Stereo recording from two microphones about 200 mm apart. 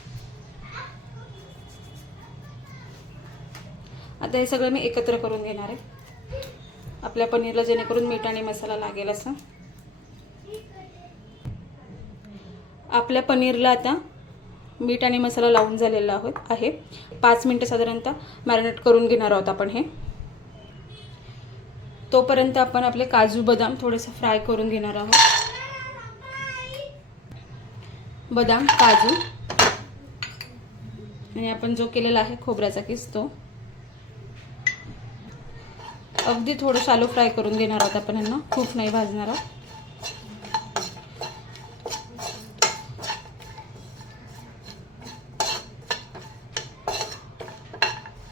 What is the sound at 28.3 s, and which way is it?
A woman's voice, 30° left (ahead or behind).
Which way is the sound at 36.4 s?
30° left (ahead or behind).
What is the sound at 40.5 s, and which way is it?
Cutlery, 15° right (ahead or behind).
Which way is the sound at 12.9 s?
30° left (ahead or behind).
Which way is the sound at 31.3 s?
35° left (ahead or behind).